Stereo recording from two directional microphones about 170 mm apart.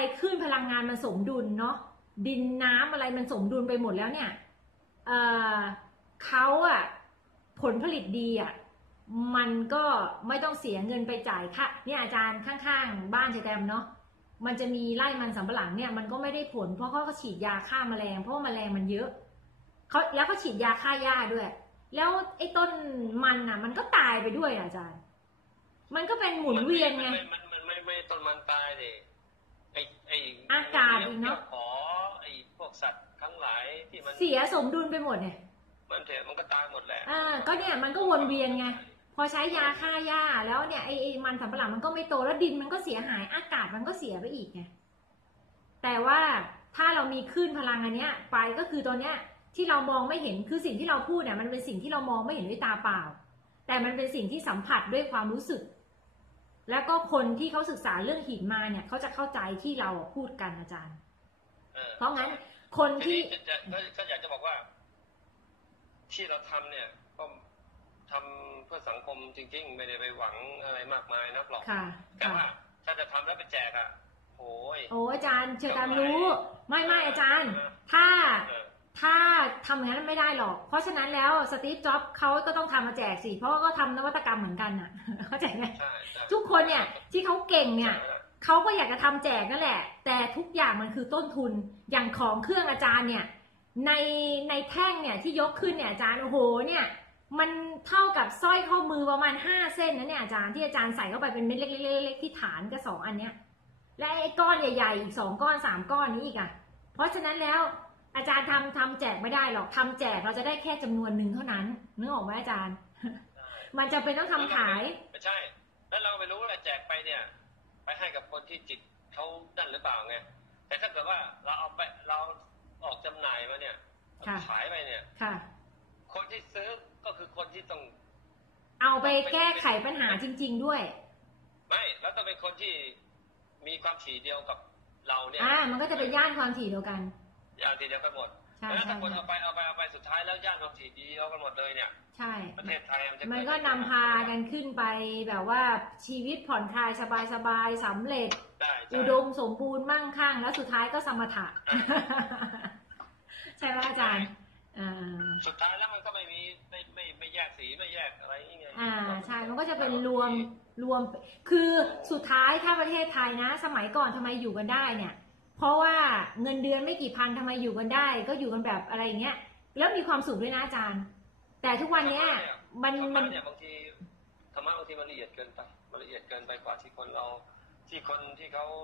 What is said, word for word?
คลื่นพลังงานมันสมดุลเนาะดินน้ำอะไรมันสมดุลไปหมดแล้วเนี่ยเอ่อเขาอะผลผลิตดีอะมันก็ไม่ต้องเสียเงินไปจ่ายค่ะเนี่ยอาจารย์ข้างๆบ้านเจแตมเนาะมันจะมีไร่มันสำปะหลังเนี่ยมันก็ไม่ได้ผลเพราะเขาก็ฉีดยาฆ่าแมลงเพราะว่าแมลงมันเยอะเขาแล้วก็ฉีดยาฆ่าหญ้าด้วยแล้วไอ้ต้นมันอ่ะมันก็ตายไปด้วยอาจารย์มันก็เป็นหมุนเวียนไงมันมันไม่ไม่ต้นมันตายดิไอ้ไอ้อากาศอีกเนาะอ๋อไอ้พวกสัตว์ทั้งหลายที่มันเสียสมดุลไปหมดเนี่ยมันเถอะมันก็ตายหมดแหละอ่าก็เนี่ยมันก็วนเวียนไงพอใช้ยาฆ่าหญ้าแล้วเนี่ยไอ้ไอ้มันสำปะหลังมันก็ไม่โตแล้วดินมันก็เสียหายอากาศมันก็เสียไปอีกไงแต่ว่าถ้าเรามีคลื่นพลังอันเนี้ยไปก็คือตอนเนี้ยที่เรามองไม่เห็นคือสิ่งที่เราพูดเนี่ยมันเป็นสิ่งที่เรามองไม่เห็นด้วยตาเปล่าแต่มันเป็นสิ่งที่สัมผัสด้วยความรู้สึกแล้วก็คนที่เขาศึกษาเรื่องหินมาเนี่ยเขาจะเข้าใจที่เราพูดกันอาจารย์เพราะงั้นคนที่ก็อยากจะบอกว่าที่เราทำเนี่ยก็ทำเพื่อสังคมจริงๆไม่ได้ไปหวังอะไรมากมายนักหรอกแต่ว่าถ้าจะทำแล้วไปแจกอ่ะโอ้ยโอ้อาจารย์เชื่อตามรู้ไม่ไม่อาจารย์ถ้าถ้าทำอย่างนั้นไม่ได้หรอกเพราะฉะนั้นแล้วสตีฟจ็อบส์เขาก็ต้องทำมาแจกสิเพราะก็ทำนวัตกรรมเหมือนกันน่ะเข้าใจไหมทุกคนเนี่ยที่เขาเก่งเนี่ยเขาก็อยากจะทำแจกนั่นแหละแต่ทุกอย่างมันคือต้นทุนอย่างของเครื่องอาจารย์เนี่ยในในแท่งเนี่ยที่ยกขึ้นเนี่ยอาจารย์โอ้โหเนี่ยมันเท่ากับสร้อยข้อมือประมาณห้าเส้นนะเนี่ยอาจารย์ที่อาจารย์ใส่เข้าไปเป็นเม็ดเล็กๆๆที่ฐานก็สองอันเนี้ยและไอ้ก้อนใหญ่ๆอีกสองก้อนสามก้อนนี้อีกอ่ะเพราะฉะนั้นแล้วอาจารย์ทำทำแจกไม่ได้หรอกทำแจกเราจะได้แค่จำนวนหนึ่งเท่านั้นนึกออกไหมอาจารย์มันจะเป็นต้องทำขายไม่ใช่แล้วเราไม่รู้ว่าแจกไปเนี่ยไปให้กับคนที่จิตเขาดันหรือเปล่าไงแต่ถ้าเกิดว่าเราเอาไปเราออกจำหน่ายมาเนี่ยขายไปเนี่ยคนที่ซื้อก็คือคนที่ต้องเอาไปแก้ไขปัญหาจริงๆด้วยไม่แล้วต้องเป็นคนที่มีความถี่เดียวกับเราเนี่ยอ่ามันก็จะเป็นย่านความถี่เดียวกันย่านถี่เดียวกันหมดแล้วถ้าคนเอาไปเอาไปเอาไปสุดท้ายแล้วย่านความถี่เดียวกันหมดเลยเนี่ยใช่ประเทศไทยมันจะมันก็นำพากันขึ้นไปแบบว่าชีวิตผ่อนคลายสบายๆสำเร็จอุดมสมบูรณ์มั่งคั่งแล้วสุดท้ายก็สมถะใช่ไหมอาจารย์สุดท้ายแล้วมันก็ไม่มีไม่ไม่ไม่แยกสีไม่แยกอะไรนี่ไงอ่าใช่มันก็จะเป็นรวมรวมคือสุดท้ายถ้าประเทศไทยนะสมัยก่อนทำไมอยู่กันได้เนี่ยเพราะว่าเงินเดือนไม่กี่พันทำไมอยู่กันได้ก็อยู่กันแบบอะไรเงี้ยแล้วมีความสุขด้วยนะอาจารย์แต่ทุกวันนี้มันมันเนี่ยบางทีธรรมะบางทีมันละเอียดเกินไปมันละเอียดเกินไปกว่าที่คนเราที่คนที่เขา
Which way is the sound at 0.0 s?
15° right (ahead or behind).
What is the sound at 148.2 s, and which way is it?
A man's voice, 45° left (ahead or behind).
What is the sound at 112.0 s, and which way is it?
A woman's voice, 15° right (ahead or behind).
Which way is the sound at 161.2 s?
15° right (ahead or behind).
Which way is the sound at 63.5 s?
45° left (ahead or behind).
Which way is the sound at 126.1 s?
45° left (ahead or behind).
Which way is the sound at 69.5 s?
45° left (ahead or behind).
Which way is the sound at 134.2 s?
45° left (ahead or behind).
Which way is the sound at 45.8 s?
15° right (ahead or behind).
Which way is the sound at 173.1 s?
45° left (ahead or behind).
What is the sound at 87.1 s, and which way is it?
A woman's voice, 15° right (ahead or behind).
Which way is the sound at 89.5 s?
15° right (ahead or behind).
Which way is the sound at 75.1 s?
15° right (ahead or behind).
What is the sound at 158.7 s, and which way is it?
A woman's voice, 15° right (ahead or behind).